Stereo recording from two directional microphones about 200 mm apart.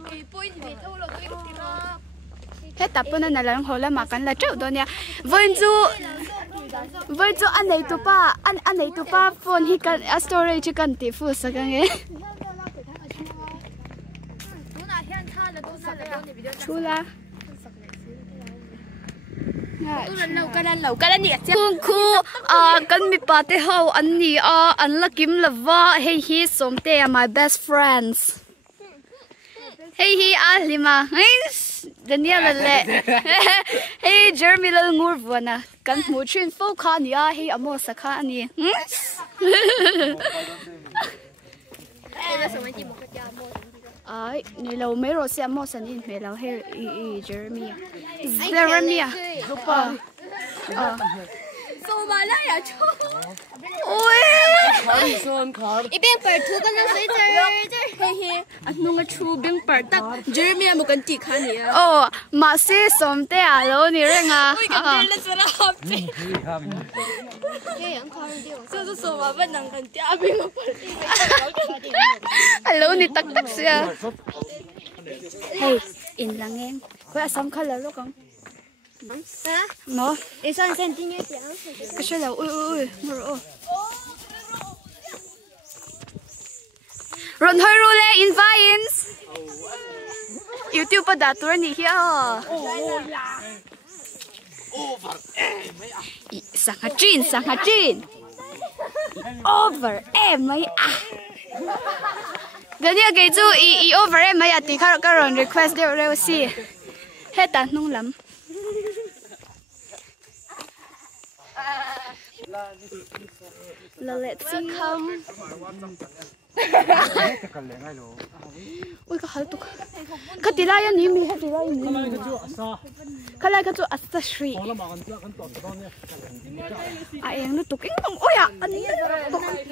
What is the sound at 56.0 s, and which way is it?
Speech, 30° left (ahead or behind).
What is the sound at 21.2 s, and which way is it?
Speech, 10° right (ahead or behind).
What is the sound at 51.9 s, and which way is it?
A child's voice, 50° left (ahead or behind).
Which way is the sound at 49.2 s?
15° left (ahead or behind).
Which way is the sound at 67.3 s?
Centre (ahead or behind).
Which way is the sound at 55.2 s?
40° right (ahead or behind).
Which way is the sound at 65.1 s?
35° left (ahead or behind).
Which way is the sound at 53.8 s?
15° left (ahead or behind).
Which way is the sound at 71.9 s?
5° left (ahead or behind).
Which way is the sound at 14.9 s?
60° left (ahead or behind).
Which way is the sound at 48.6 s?
Centre (ahead or behind).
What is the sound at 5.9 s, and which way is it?
Speech, 30° right (ahead or behind).